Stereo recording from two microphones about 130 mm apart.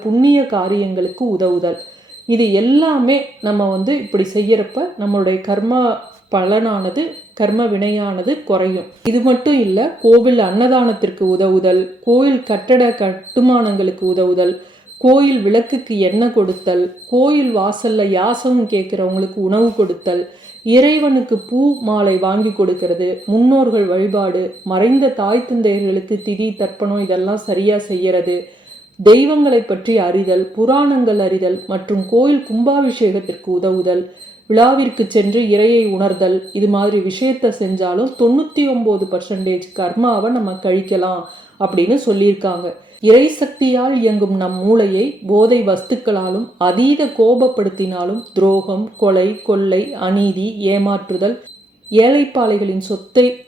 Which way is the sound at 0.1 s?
30° right (ahead or behind).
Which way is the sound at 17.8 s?
35° right (ahead or behind).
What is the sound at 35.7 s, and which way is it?
A woman's voice, 35° right (ahead or behind).